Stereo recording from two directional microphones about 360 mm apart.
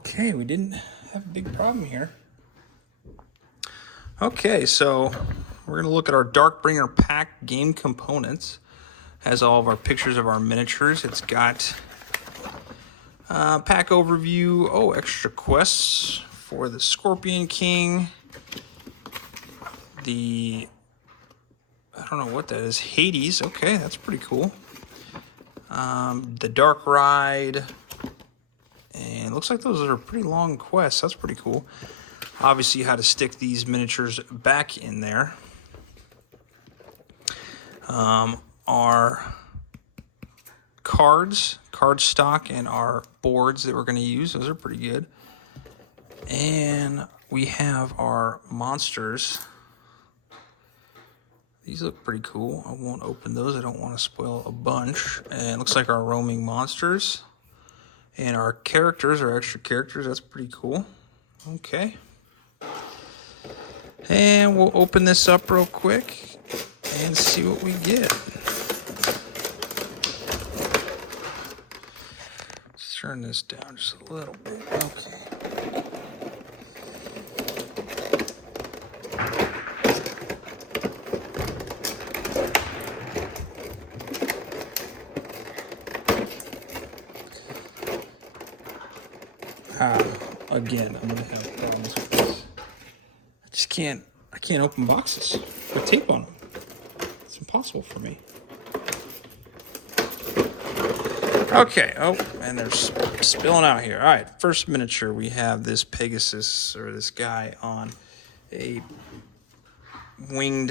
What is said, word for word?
Okay, we didn't have a big problem here. Okay, so we're going to look at our Darkbringer pack game components. Has all of our pictures of our miniatures. It's got uh, pack overview. Oh, extra quests for the Scorpion King. The, I don't know what that is, Hades. Okay, that's pretty cool. Um, the Dark Ride. And it looks like those are pretty long quests. That's pretty cool. Obviously, how to stick these miniatures back in there. Um, our cards, card stock, and our boards that we're going to use. Those are pretty good. And we have our monsters. These look pretty cool. I won't open those. I don't want to spoil a bunch. And it looks like our roaming monsters. And our characters, our extra characters, that's pretty cool. Okay. And we'll open this up real quick and see what we get. Let's turn this down just a little bit. Okay. Ah, again, I'm gonna have problems with this. I just can't, I can't open boxes with tape on them. It's impossible for me. Okay, oh, and they're spilling out here. All right, first miniature, we have this Pegasus, or this guy on a winged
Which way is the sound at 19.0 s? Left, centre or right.
Centre.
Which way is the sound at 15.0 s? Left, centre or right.
Left.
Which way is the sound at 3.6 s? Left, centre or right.
Centre.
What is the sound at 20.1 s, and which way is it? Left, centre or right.
Speech, centre.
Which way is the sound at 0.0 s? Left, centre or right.
Centre.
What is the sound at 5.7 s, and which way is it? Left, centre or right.
Speech, centre.